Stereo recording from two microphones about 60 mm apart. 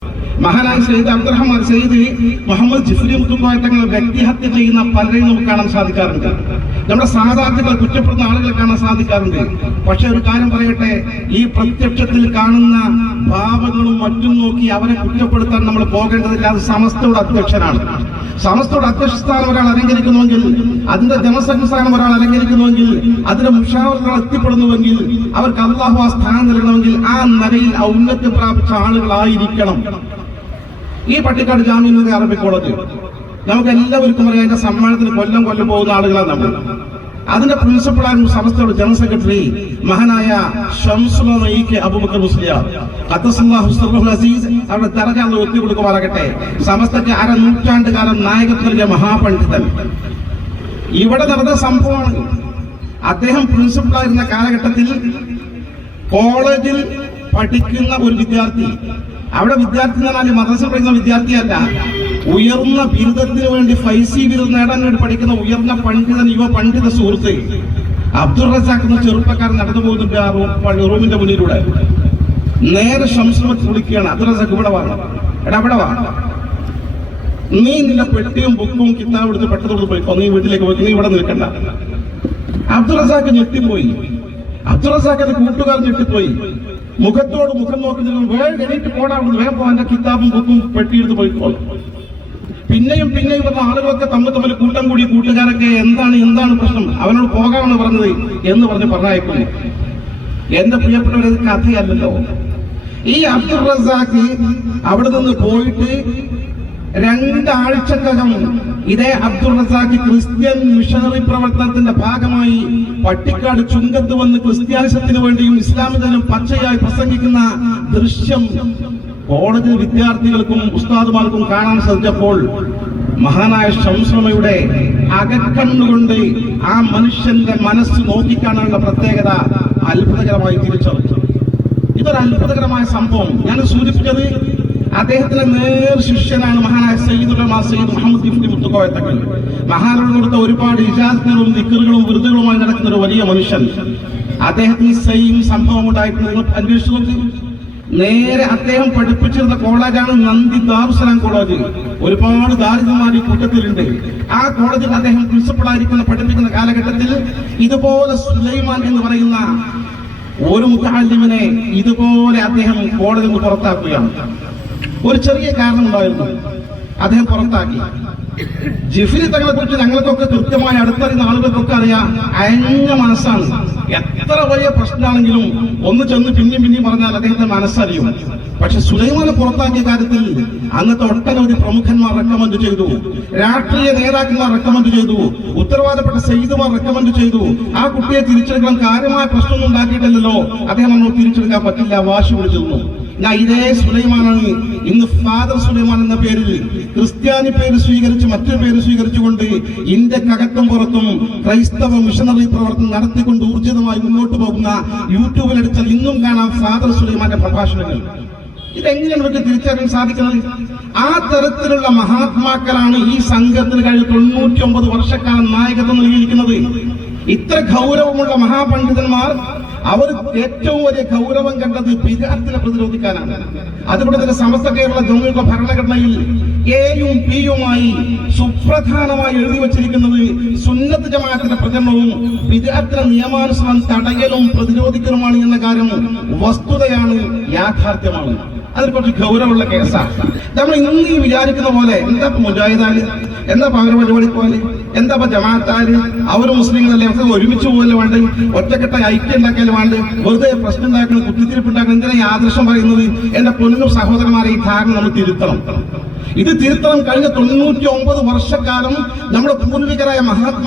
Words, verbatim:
മഹാനായ സയ്യിദ് അബ്ദുറഹ്മാൻ സയ്യിദ് മുഹമ്മദ് ജിഫ്രി മുത്തുക്കോയ തങ്ങൾ വ്യക്തിഹത്യ ചെയ്യുന്ന പലരെയും നമുക്ക് കാണാൻ സാധിക്കാറുണ്ട്. നമ്മുടെ സാധാരണകൾ കുറ്റപ്പെടുന്ന ആളുകളെ കാണാൻ സാധിക്കാറുണ്ട്. പക്ഷെ ഒരു കാര്യം പറയട്ടെ, ഈ പ്രത്യക്ഷത്തിൽ കാണുന്ന ഭാവങ്ങളും മറ്റും നോക്കി അവരെ കുറ്റപ്പെടുത്താൻ നമ്മൾ പോകേണ്ടതില്ല. അത് സമസ്തയുടെ അധ്യക്ഷനാണ്. സമസ്തയുടെ അധ്യക്ഷ സ്ഥാനം ഒരാൾ അലങ്കരിക്കുന്നുവെങ്കിൽ, അതിന്റെ ജനറൽ സ്ഥാനം ഒരാൾ അലങ്കരിക്കുന്നുവെങ്കിൽ, അതിന്റെ മുഷാവറുകൾ എത്തിപ്പെടുന്നുവെങ്കിൽ, അവർക്ക് അല്ലാഹു ആ സ്ഥാനം നൽകണമെങ്കിൽ ആ നിലയിൽ ഔന്നത്യം പ്രാപിച്ച ആളുകളായിരിക്കണം. ഈ പട്ടിക്കാട് ജാമിഅ അറബി കോളേജ് നമുക്ക് എല്ലാവർക്കും അറിയാം, അതിന്റെ സമ്മാനത്തിന് കൊല്ലം കൊല്ലം പോകുന്ന ആളുകളാണ് നമ്മൾ. അതിന്റെ പ്രിൻസിപ്പളായിരുന്നു സമസ്തയുടെ ജനറൽ സെക്രട്ടറി മഹാനായ ശംസുൽ അബൂബക്കർ മുസ്ലിയാർ ഖദ്ദസല്ലാഹു സിർറഹുൽ അസീസ്. അവരുടെ ദറജ അല്ലാഹു ഉയർത്തി കൊടുക്കുമാറാകട്ടെ. സമസ്തക്ക് അര നൂറ്റാണ്ട് കാലം നായകത്വം നൽകിയ മഹാപണ്ഡിതൻ. ഇവിടെ നടന്ന സംഭവമാണ്, അദ്ദേഹം പ്രിൻസിപ്പളായിരുന്ന കാലഘട്ടത്തിൽ കോളേജിൽ പഠിക്കുന്ന ഒരു വിദ്യാർത്ഥി, അവിടെ വിദ്യാർത്ഥി എന്ന് പറഞ്ഞാൽ മദ്രസ പഠിക്കുന്ന വിദ്യാർത്ഥിയല്ല, ഉയർന്ന ബിരുദത്തിന് വേണ്ടി ഫൈസി ബിരുദം നേടാൻ വേണ്ടി പഠിക്കുന്ന ഉയർന്ന പണ്ഡിതൻ, യുവ പണ്ഡിത സുഹൃത്ത് അബ്ദുൾ റസാഖ് എന്ന ചെറുപ്പക്കാരൻ നടന്നു പോകുന്നുണ്ട് ആ റൂമിന്റെ മുന്നിലൂടെ. നേരെ ശംസുൽ വിളിക്കുകയാണ്, അബ്ദുൾ റസാഖ് ഇവിടെ വാ, എടാ ഇവിടെ വാ, നീ നിന്റെ പെട്ടിയും ബുക്കും കിതാബും എടുത്ത് പെട്ടെന്ന് പോയിക്കോ, നീ വീട്ടിലേക്ക് പോയി, നീ ഇവിടെ നിൽക്കണ്ട. അബ്ദുൾ റസാഖ് ഞെട്ടിപ്പോയി. അബ്ദുൾ റസാഖിന്റെ കൂട്ടുകാരൻ ഞെട്ടിപ്പോയി. മുഖത്തോട് മുഖം നോക്കി വേഗം എണീറ്റ് പോടാ, വേഗം പോ, എന്റെ കിതാബും ബുക്കും പെട്ടിയെടുത്ത് പോയിക്കോളും. പിന്നെയും പിന്നെയും പറഞ്ഞ ആളുകളൊക്കെ തമ്മിൽ തമ്മിൽ കൂട്ടം കൂടി കൂട്ടുകാരൊക്കെ എന്താണ് എന്താണ് പ്രശ്നം, അവനോട് പോകാനാണ് പറഞ്ഞത് എന്ന് പറഞ്ഞ് പറഞ്ഞയക്കുന്നു. എന്റെ പ്രിയപ്പെട്ടവരത് കഥയല്ലല്ലോ. ഈ അബ്ദുൾ റസാഖ് അവിടെ നിന്ന് പോയിട്ട് രണ്ടാഴ്ചക്കകം ഇതേ അബ്ദുൾ റസാഖ് ക്രിസ്ത്യൻ മിഷണറി പ്രവർത്തനത്തിന്റെ ഭാഗമായി പട്ടിക്കാട് ചുങ്കത്ത് വന്ന് ക്രിസ്ത്യാനിസത്തിന് വേണ്ടിയും ഇസ്ലാമിനും പച്ചയായി പ്രസംഗിക്കുന്ന ദൃശ്യം കോളേജ് വിദ്യാർത്ഥികൾക്കും ഉസ്താദുമാർക്കും കാണാൻ സാധിച്ചപ്പോൾ മഹാനായ ശംസുലയുടെ അകക്കണ്ണുകൊണ്ട് ആ മനുഷ്യന്റെ മനസ്സ് നോക്കിക്കാണാനുള്ള പ്രത്യേകത അത്ഭുതകരമായി തിരിച്ചറിഞ്ഞു. ഇതൊരു അത്ഭുതകരമായ സംഭവം. ഞാൻ സൂചിപ്പിച്ചത് അദ്ദേഹത്തിന്റെ നേർ ശിഷ്യനാണ് മഹാനായ സയ്യിദ് ഉലമാ സയ്യിദ് മുഹമ്മദ് ജിഫ്രി മുത്തുക്കോയ തങ്ങൾ. മഹാനോട് കൊടുത്ത ഒരുപാട് ഇജാസത്തുകളും ദിക്റുകളും വിറുതുകളുമായി നടക്കുന്ന ഒരു വലിയ മനുഷ്യൻ. അദ്ദേഹത്തിന് സെയിം സംഭവം ഉണ്ടായിട്ട് നിങ്ങൾ അന്വേഷിച്ചു നോക്കി. നേരെ അദ്ദേഹം പഠിപ്പിച്ചിരുന്ന കോളേജാണ് നന്ദി ദാറുസലാം കോളേജ്. ഒരുപാട് ദാരിദ്ര്യമാർ ഈ കൂട്ടത്തിലുണ്ട്. ആ കോളേജിൽ അദ്ദേഹം പ്രിൻസിപ്പളായിരിക്കുന്ന പഠിപ്പിക്കുന്ന കാലഘട്ടത്തിൽ ഇതുപോലെ സുലൈമാൻ എന്ന് പറയുന്ന ഒരു മുത്തഅല്ലിമിനെ ഇതുപോലെ അദ്ദേഹം കോളേജിൽ നിന്ന് പുറത്താക്കുകയാണ്. ഒരു ചെറിയ കാരണം ഉണ്ടായിരുന്നു, അദ്ദേഹം പുറത്താക്കി. ജിഫ്രി തങ്ങളെ കുറിച്ച് ഞങ്ങൾക്കൊക്കെ കൃത്യമായി അടുത്തറിയുന്ന ആളുകൾക്കൊക്കെ അറിയാം, അയഞ്ഞ മനസ്സാണ്. എത്ര വലിയ പ്രശ്നമാണെങ്കിലും ഒന്ന് ചെന്ന് പിന്നെയും പിന്നെയും പറഞ്ഞാൽ അദ്ദേഹത്തെ മനസ്സറിയും. പക്ഷെ സുലൈമാനെ പുറത്താക്കിയ കാര്യത്തിൽ അന്നത്തെ ഒട്ടനവധി പ്രമുഖന്മാർ റെക്കമെൻഡ് ചെയ്തു, രാഷ്ട്രീയ നേതാക്കന്മാർ റെക്കമെൻഡ് ചെയ്തു, ഉത്തരവാദപ്പെട്ട സയ്യിദുമാർ റെക്കമെൻഡ് ചെയ്തു. ആ കുട്ടിയെ തിരിച്ചെടുക്കാൻ കാര്യമായ പ്രശ്നമൊന്നും ഉണ്ടാക്കിയിട്ടില്ലല്ലോ, അദ്ദേഹം നമ്മൾ തിരിച്ചെടുക്കാൻ പറ്റില്ല, വാശി പിടിച്ചിരുന്നു. ഞാൻ ഇതേ സുലൈമാനാണ് ഇന്ന് ഫാദർ സുലൈമാൻ എന്ന പേരിൽ ക്രിസ്ത്യാനി പേര് സ്വീകരിച്ച് മറ്റൊരു പേര് സ്വീകരിച്ചുകൊണ്ട് ഇന്ത്യക്കകത്തും പുറത്തും ക്രൈസ്തവ മിഷണറി പ്രവർത്തനം നടത്തിക്കൊണ്ട് ഊർജിതമായി മുന്നോട്ട് പോകുന്ന യൂട്യൂബിലടിച്ചാൽ ഇന്നും കാണാം ഫാദർ സുലൈമാന്റെ പ്രഭാഷണങ്ങൾ. ഇതെങ്ങനെയാണ് നമുക്ക് തിരിച്ചറിയാൻ സാധിക്കുന്നത്? ആ തരത്തിലുള്ള മഹാത്മാക്കളാണ് ഈ സംഘത്തിന് കഴിഞ്ഞ തൊണ്ണൂറ്റി ഒമ്പത് വർഷക്കാലം നായകത്വം നൽകിയിരിക്കുന്നത്. ഇത്ര ഗൗരവമുള്ള മഹാപണ്ഡിതന്മാർ അവർ ഏറ്റവും വലിയ ഗൗരവം കണ്ടത് ബിദ്അത്തിനെ പ്രതിരോധിക്കാനാണ്. അതുകൊണ്ട് തന്നെ സമസ്ത കേരള ജംഇയ്യത്തുൽ ഭരണഘടനയിൽ എയും ബിയുമായി സുപ്രധാനമായി എഴുതി വച്ചിരിക്കുന്നത് സുന്നത്ത് ജമാഅത്തിന്റെ പ്രചരണവും ബിദ്അത്തിനെ നിയമാനുസൃതം തടയലും പ്രതിരോധിക്കലുമാണ് എന്ന കാര്യം വസ്തുതയാണ്, യാഥാർത്ഥ്യമാണ്. അതിൽ കുറച്ച് ഗൗരവമുള്ള കേസാണ്. നമ്മൾ ഇന്ന് ഈ വിചാരിക്കുന്ന പോലെ എന്താ മുജാഹിദാല്, എന്താ പകര പരിപാടി പോലെ, എന്താ ജമാഅത്താര്, അവര് മുസ്ലിങ്ങളല്ലേ, അവർക്ക് ഒരുമിച്ച് പോകല്ലേ വേണ്ട, ഒറ്റക്കെട്ട ഐക്യം ഉണ്ടാക്കിയാലും വേണ്ട, വെറുതെ പ്രശ്നം ഉണ്ടാക്കണം, കുത്തിത്തിരിപ്പ് ഉണ്ടാക്കണം, എന്തിനാ ഈ ആദർശം പറയുന്നത്? എന്റെ പൊന്നു സഹോദരന്മാരെ, ഈ ധാരണ നമ്മൾ തിരുത്തണം. ഇത് തിരുത്തണം. കഴിഞ്ഞ തൊണ്ണൂറ്റി ഒമ്പത് വർഷക്കാലം നമ്മുടെ പൂർവികരായ മഹാത്മാ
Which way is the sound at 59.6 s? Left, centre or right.
Left.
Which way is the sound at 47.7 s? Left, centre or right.
Left.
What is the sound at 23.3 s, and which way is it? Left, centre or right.
A man's voice, left.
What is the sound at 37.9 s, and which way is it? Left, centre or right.
A man's voice, left.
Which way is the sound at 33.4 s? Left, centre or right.
Left.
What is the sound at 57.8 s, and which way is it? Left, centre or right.
A man's voice, left.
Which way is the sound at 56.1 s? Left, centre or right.
Left.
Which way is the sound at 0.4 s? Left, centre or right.
Left.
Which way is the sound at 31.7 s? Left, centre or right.
Left.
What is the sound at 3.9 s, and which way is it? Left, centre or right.
A man's voice, left.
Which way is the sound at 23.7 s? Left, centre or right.
Left.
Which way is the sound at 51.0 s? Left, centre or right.
Left.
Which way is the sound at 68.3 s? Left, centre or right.
Left.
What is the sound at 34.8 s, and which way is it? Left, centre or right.
A man's voice, left.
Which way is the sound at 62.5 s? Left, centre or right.
Left.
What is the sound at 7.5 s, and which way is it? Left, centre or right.
A man's voice, left.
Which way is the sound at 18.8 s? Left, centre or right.
Left.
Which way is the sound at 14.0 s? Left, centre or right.
Left.